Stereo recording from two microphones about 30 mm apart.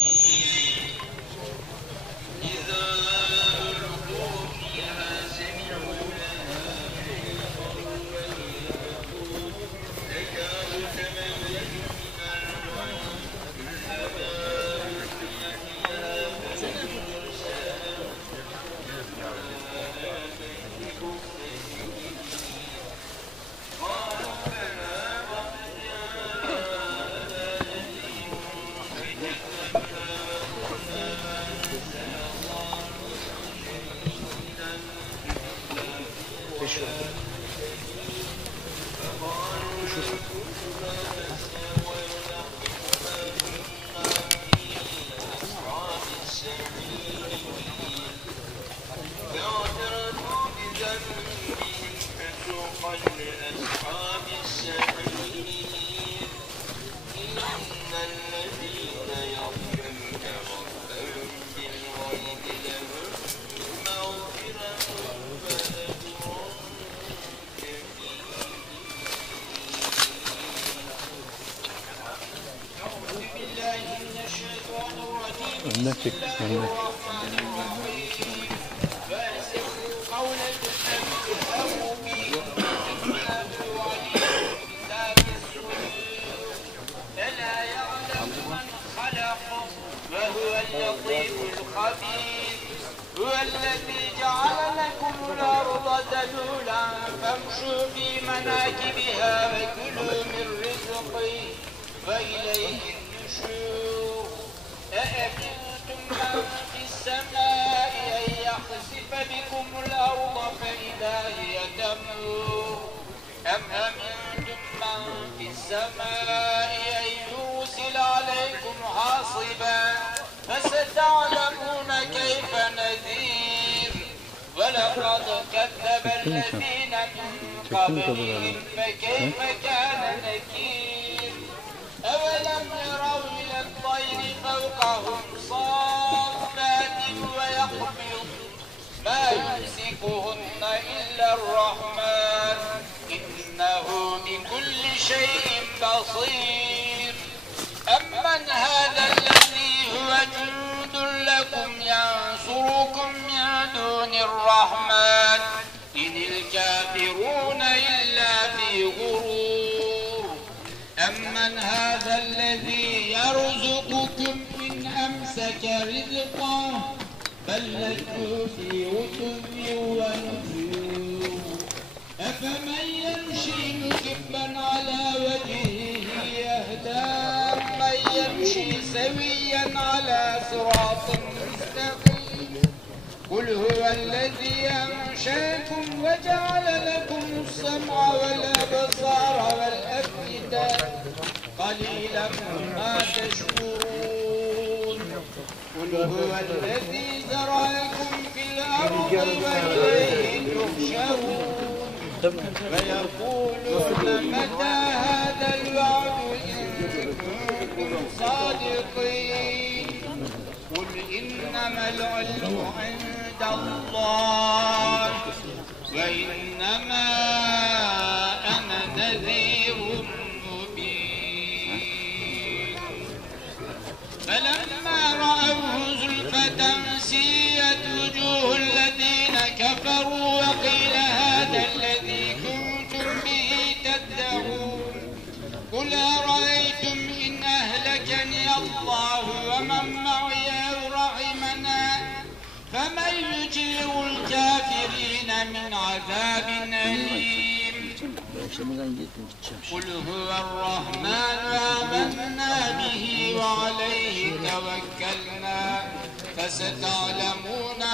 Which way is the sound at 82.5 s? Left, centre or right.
Right.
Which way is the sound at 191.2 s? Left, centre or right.
Left.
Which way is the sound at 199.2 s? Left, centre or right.
Left.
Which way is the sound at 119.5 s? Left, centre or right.
Left.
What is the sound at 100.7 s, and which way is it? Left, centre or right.
Vehicle, centre.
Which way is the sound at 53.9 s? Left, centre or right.
Centre.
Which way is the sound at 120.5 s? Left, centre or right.
Left.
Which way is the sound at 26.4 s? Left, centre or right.
Left.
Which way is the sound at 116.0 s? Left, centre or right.
Centre.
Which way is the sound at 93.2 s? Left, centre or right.
Left.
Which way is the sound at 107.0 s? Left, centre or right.
Left.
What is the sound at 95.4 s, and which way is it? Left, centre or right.
Speech, centre.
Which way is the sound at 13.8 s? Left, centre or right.
Centre.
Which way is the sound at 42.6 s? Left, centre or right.
Centre.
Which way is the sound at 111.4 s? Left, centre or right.
Left.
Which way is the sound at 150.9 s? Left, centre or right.
Right.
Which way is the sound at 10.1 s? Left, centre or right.
Right.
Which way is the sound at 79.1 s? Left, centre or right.
Right.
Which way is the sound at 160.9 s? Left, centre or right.
Left.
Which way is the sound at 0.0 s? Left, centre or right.
Left.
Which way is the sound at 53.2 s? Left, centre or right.
Centre.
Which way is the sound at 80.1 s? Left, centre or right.
Right.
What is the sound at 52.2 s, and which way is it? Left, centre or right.
Vehicle, centre.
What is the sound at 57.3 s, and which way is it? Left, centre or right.
Music, centre.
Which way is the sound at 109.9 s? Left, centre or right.
Centre.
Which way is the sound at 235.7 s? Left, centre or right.
Centre.